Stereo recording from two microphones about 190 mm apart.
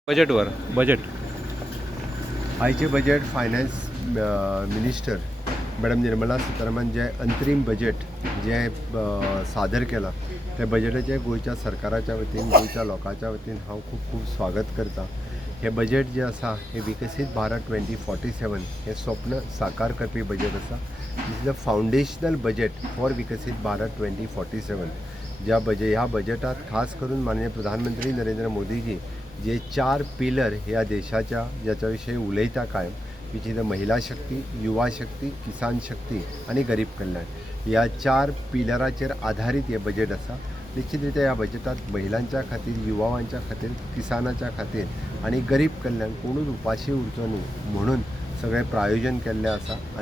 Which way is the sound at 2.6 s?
5° right (ahead or behind).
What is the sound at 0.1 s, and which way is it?
Speech, centre (ahead or behind).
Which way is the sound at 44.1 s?
5° right (ahead or behind).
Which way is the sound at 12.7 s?
Centre (ahead or behind).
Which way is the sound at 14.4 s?
Centre (ahead or behind).